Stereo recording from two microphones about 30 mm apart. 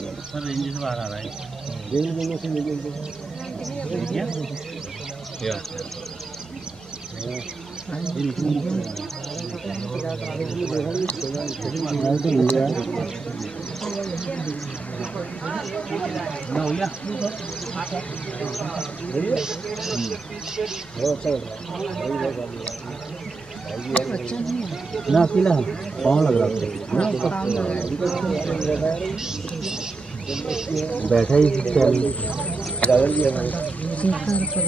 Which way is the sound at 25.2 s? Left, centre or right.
Left.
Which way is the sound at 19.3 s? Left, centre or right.
Right.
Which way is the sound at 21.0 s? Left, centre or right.
Centre.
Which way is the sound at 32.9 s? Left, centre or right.
Left.